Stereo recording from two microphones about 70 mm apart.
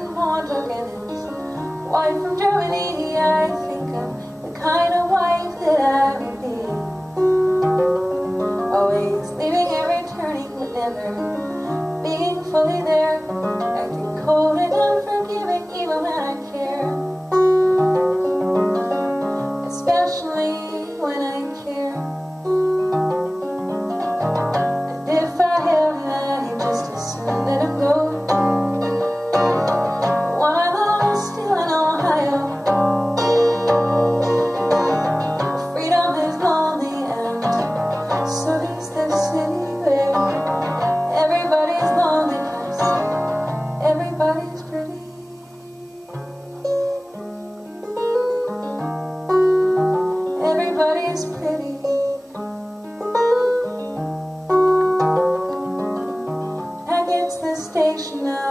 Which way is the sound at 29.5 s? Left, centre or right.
Right.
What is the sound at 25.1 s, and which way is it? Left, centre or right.
Music, right.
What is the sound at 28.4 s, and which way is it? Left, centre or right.
Music, centre.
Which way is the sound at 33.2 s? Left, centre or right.
Right.